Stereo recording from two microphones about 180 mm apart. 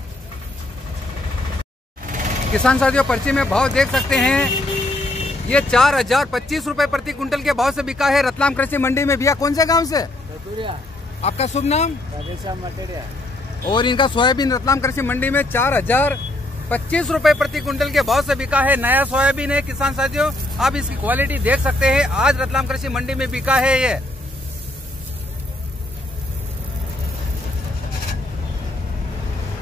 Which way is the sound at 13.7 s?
25° left (ahead or behind).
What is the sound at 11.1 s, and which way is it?
Speech, 35° left (ahead or behind).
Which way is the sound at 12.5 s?
25° right (ahead or behind).